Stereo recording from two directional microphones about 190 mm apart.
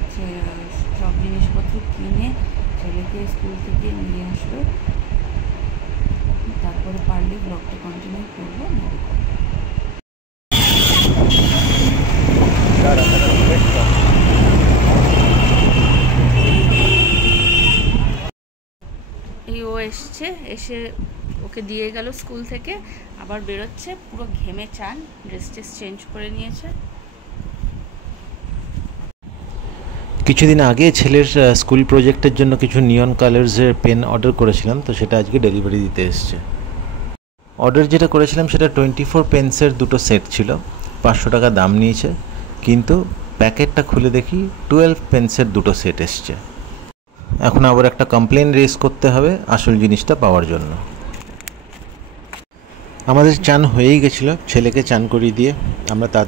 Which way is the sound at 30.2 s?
50° right (ahead or behind).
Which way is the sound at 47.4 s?
50° right (ahead or behind).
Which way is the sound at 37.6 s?
50° right (ahead or behind).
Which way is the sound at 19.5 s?
5° right (ahead or behind).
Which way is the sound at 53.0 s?
45° right (ahead or behind).